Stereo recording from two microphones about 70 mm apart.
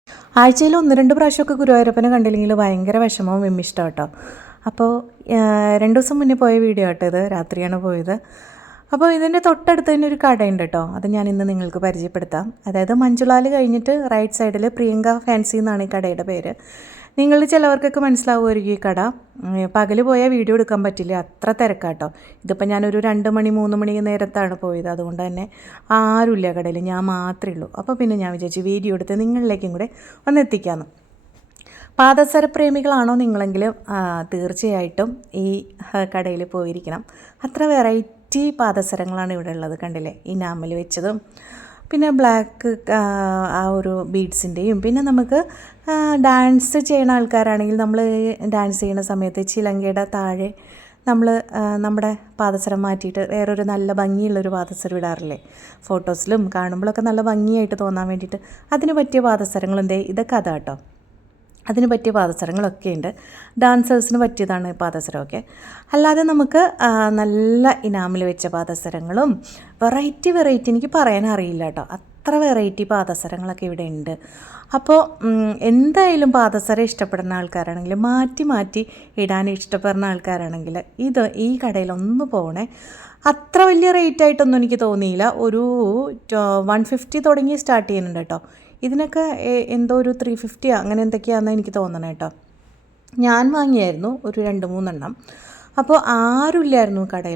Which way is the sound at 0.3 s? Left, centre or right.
Right.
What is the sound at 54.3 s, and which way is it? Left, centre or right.
A woman's voice, right.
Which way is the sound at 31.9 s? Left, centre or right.
Right.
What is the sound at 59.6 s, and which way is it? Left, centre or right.
A woman's voice, right.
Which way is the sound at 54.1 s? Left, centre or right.
Right.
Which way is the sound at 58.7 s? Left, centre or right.
Right.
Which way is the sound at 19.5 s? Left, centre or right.
Right.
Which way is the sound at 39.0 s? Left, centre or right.
Right.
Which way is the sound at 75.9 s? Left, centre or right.
Right.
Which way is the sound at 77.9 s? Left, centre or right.
Right.